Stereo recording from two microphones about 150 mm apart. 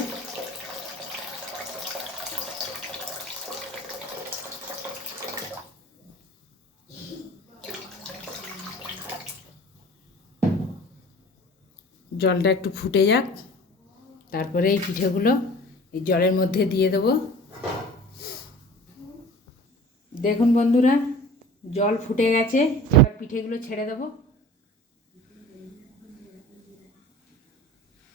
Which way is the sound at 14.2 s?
70° left (ahead or behind).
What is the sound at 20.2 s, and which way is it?
Speech, 55° left (ahead or behind).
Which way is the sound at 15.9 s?
75° left (ahead or behind).